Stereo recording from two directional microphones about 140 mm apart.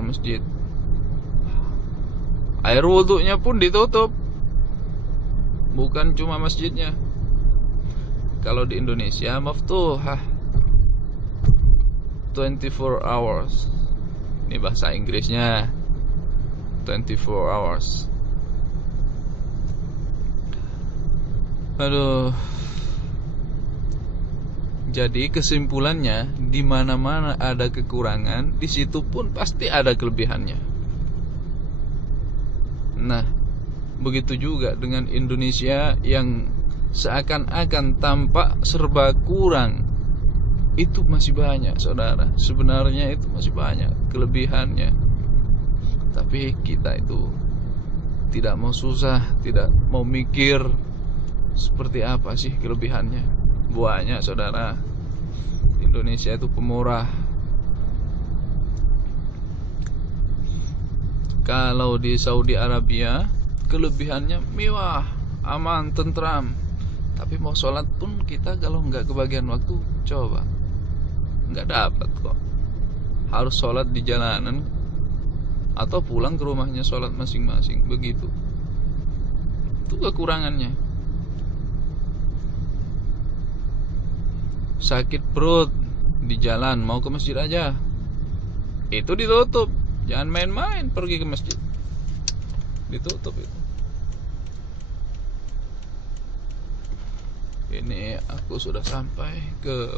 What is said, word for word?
masjid. Air wudhunya pun ditutup, bukan cuma masjidnya. Kalau di Indonesia maftuhah, twenty-four hours. Ini bahasa Inggrisnya, twenty-four hours. Aduh. Jadi kesimpulannya, di mana-mana ada kekurangan, di situ pun pasti ada kelebihannya. Nah, begitu juga dengan Indonesia yang seakan-akan tampak serba kurang. Itu masih banyak, saudara. Sebenarnya itu masih banyak kelebihannya. Tapi kita itu tidak mau susah, tidak mau mikir seperti apa sih kelebihannya. Banyak, saudara. Indonesia itu pemurah. Kalau di Saudi Arabia, kelebihannya mewah, aman, tentram. Tapi mau sholat pun kita kalau nggak kebagian waktu, coba nggak dapat kok. Harus sholat di jalanan atau pulang ke rumahnya sholat masing-masing. Begitu. Itu kekurangannya. Sakit perut di jalan, mau ke masjid aja, itu ditutup. Jangan main-main pergi ke masjid, ditutup itu. Ini aku sudah sampai ke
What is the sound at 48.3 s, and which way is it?
Speech, 15° left (ahead or behind).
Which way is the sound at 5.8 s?
10° left (ahead or behind).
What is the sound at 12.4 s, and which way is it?
Speech, 10° left (ahead or behind).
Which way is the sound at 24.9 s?
15° left (ahead or behind).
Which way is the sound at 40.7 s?
15° left (ahead or behind).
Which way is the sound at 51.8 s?
15° left (ahead or behind).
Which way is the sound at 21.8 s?
15° left (ahead or behind).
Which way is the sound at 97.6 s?
10° left (ahead or behind).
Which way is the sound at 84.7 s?
15° left (ahead or behind).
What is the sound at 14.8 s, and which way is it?
Speech, 10° left (ahead or behind).